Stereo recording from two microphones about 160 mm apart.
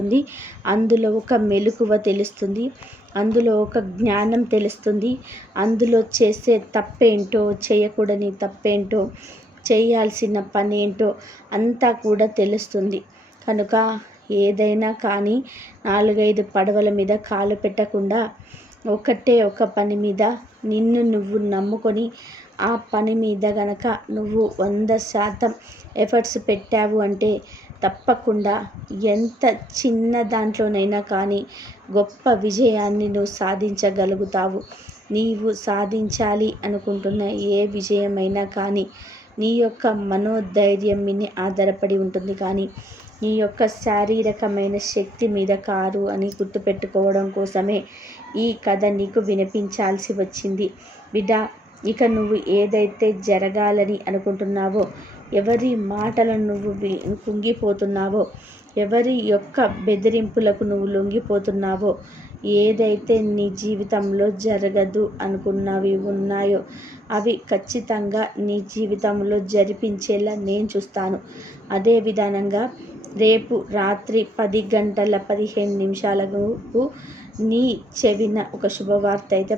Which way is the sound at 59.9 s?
15° right (ahead or behind).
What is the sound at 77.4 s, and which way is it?
A woman's voice, 15° right (ahead or behind).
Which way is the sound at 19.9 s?
20° right (ahead or behind).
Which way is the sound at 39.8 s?
20° right (ahead or behind).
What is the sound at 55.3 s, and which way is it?
A woman's voice, 15° right (ahead or behind).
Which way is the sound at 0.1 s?
15° right (ahead or behind).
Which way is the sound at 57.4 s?
20° right (ahead or behind).